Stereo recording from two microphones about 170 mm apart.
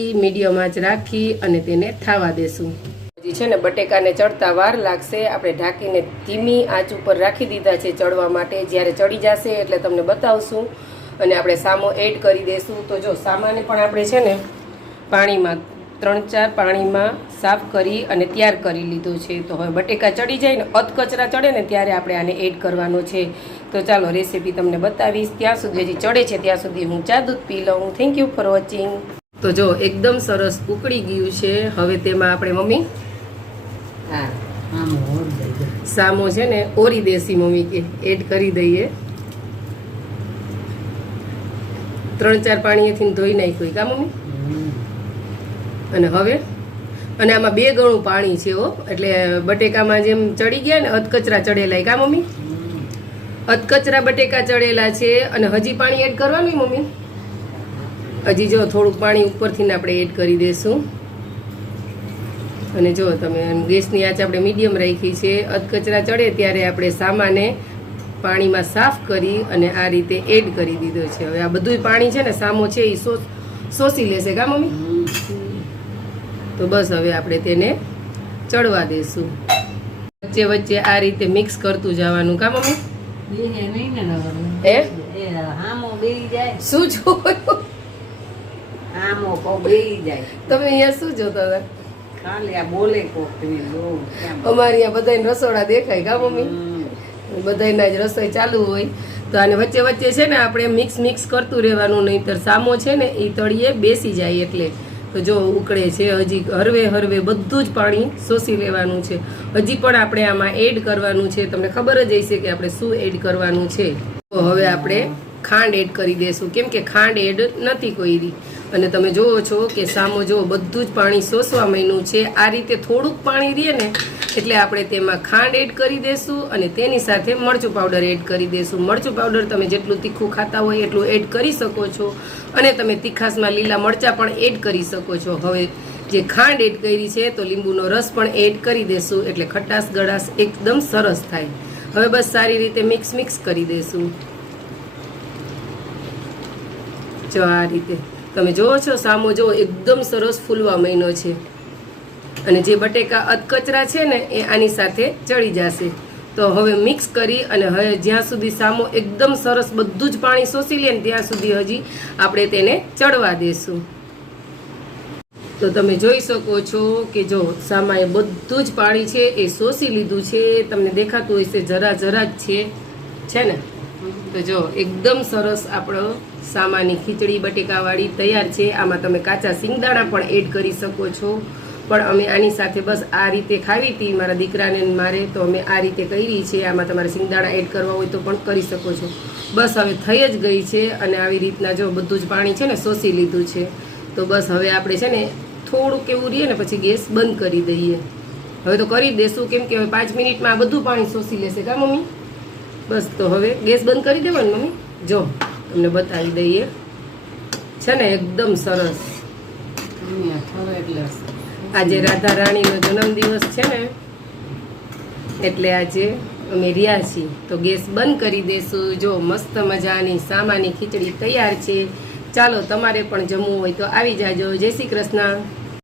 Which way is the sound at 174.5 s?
5° left (ahead or behind).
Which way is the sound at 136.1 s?
15° left (ahead or behind).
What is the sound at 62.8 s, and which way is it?
Speech, 10° left (ahead or behind).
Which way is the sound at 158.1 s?
10° left (ahead or behind).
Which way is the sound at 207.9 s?
15° left (ahead or behind).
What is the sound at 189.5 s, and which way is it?
A woman's voice, 15° left (ahead or behind).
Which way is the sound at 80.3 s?
5° left (ahead or behind).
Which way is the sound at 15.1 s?
5° left (ahead or behind).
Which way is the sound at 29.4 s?
10° left (ahead or behind).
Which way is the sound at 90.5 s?
15° left (ahead or behind).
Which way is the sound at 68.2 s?
10° left (ahead or behind).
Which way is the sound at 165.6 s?
10° left (ahead or behind).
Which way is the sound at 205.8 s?
15° left (ahead or behind).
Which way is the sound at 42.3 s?
15° left (ahead or behind).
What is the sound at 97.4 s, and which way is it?
A woman's voice, 20° left (ahead or behind).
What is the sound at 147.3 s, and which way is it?
A woman's voice, 15° left (ahead or behind).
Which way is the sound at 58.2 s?
10° left (ahead or behind).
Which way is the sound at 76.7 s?
10° left (ahead or behind).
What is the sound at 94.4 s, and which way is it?
A woman's voice, 15° left (ahead or behind).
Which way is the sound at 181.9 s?
15° left (ahead or behind).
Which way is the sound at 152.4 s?
15° left (ahead or behind).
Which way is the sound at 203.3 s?
15° left (ahead or behind).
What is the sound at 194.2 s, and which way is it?
A woman's voice, 15° left (ahead or behind).